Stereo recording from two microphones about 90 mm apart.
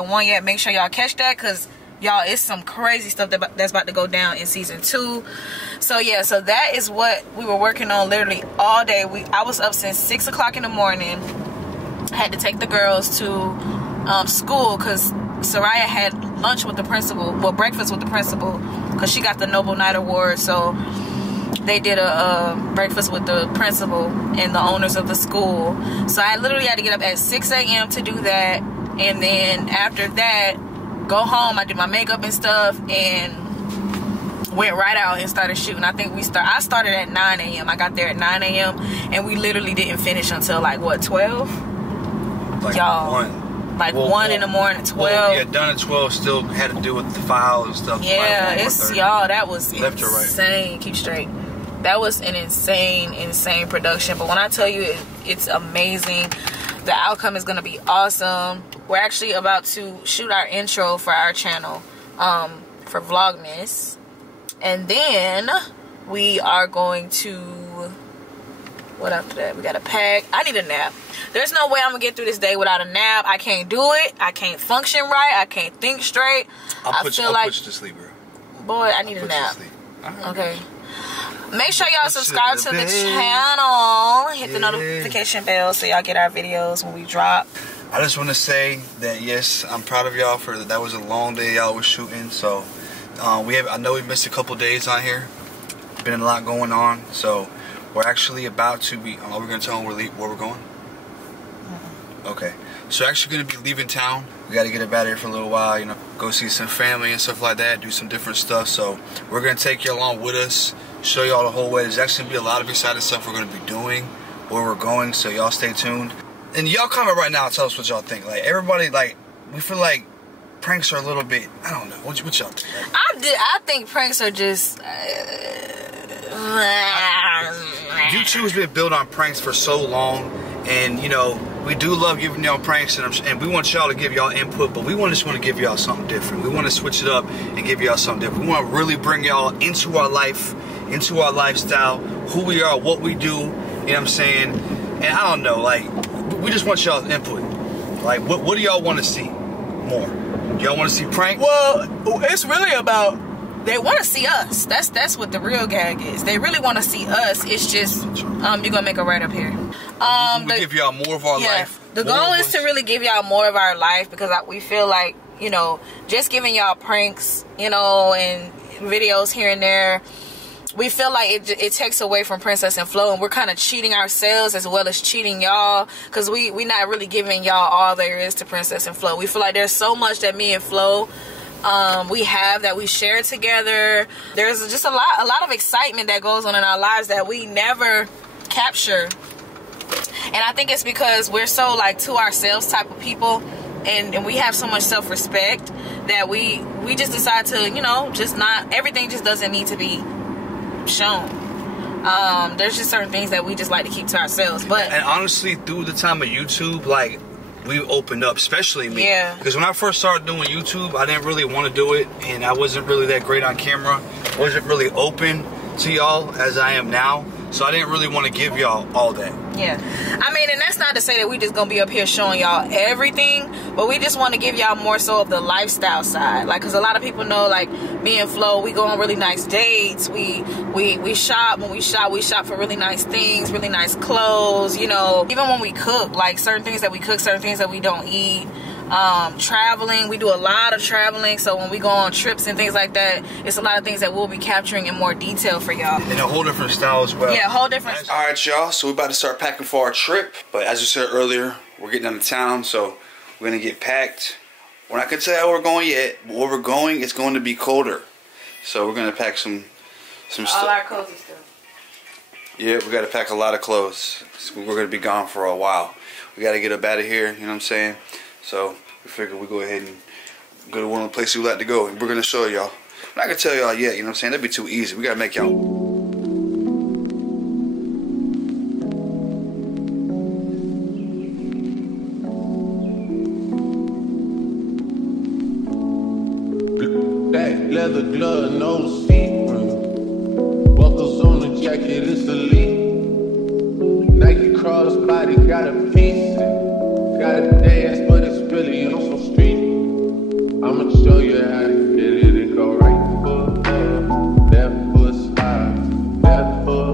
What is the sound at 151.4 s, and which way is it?
Speech, 5° left (ahead or behind).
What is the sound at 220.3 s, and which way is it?
Speech, 10° left (ahead or behind).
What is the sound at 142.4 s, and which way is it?
Speech, 15° right (ahead or behind).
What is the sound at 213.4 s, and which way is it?
Speech, 15° left (ahead or behind).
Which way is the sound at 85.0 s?
10° left (ahead or behind).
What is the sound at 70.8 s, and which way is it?
Speech, centre (ahead or behind).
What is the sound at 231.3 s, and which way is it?
Speech, 10° left (ahead or behind).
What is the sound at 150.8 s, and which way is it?
Speech, 20° right (ahead or behind).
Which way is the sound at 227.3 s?
20° left (ahead or behind).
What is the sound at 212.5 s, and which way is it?
Speech, 10° right (ahead or behind).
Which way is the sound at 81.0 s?
5° left (ahead or behind).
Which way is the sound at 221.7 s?
5° left (ahead or behind).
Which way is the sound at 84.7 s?
10° right (ahead or behind).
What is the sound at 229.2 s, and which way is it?
Speech, 5° left (ahead or behind).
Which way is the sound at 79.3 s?
15° left (ahead or behind).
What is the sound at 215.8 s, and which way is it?
Speech, 15° right (ahead or behind).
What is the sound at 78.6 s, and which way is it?
Speech, 25° left (ahead or behind).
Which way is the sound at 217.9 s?
Centre (ahead or behind).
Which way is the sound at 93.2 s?
5° right (ahead or behind).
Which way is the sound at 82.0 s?
10° left (ahead or behind).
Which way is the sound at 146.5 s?
10° right (ahead or behind).